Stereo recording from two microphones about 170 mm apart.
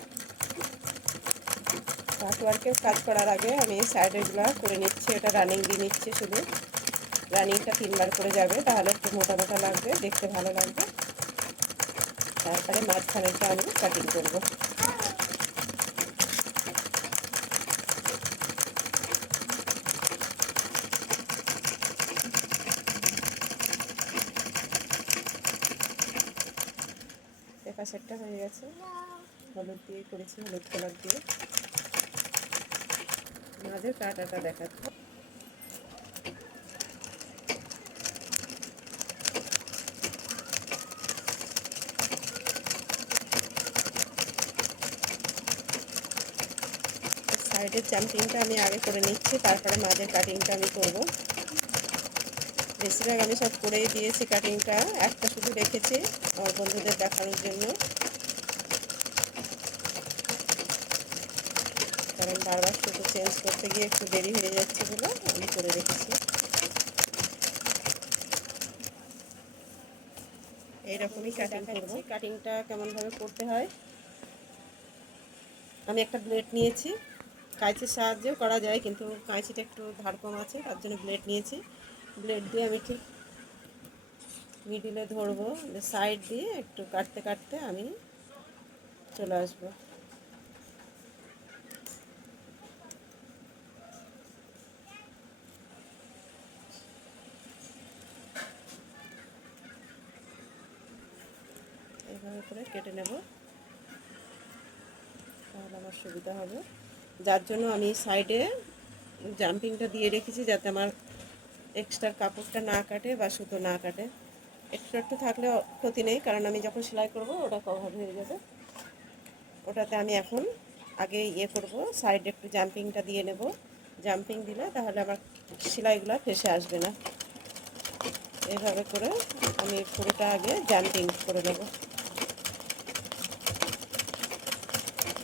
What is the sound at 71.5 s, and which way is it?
Speech, 40° right (ahead or behind).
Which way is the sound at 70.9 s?
60° right (ahead or behind).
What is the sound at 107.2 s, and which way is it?
Speech, 25° right (ahead or behind).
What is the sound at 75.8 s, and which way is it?
A woman's voice, 35° right (ahead or behind).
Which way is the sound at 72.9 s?
Centre (ahead or behind).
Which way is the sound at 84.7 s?
25° right (ahead or behind).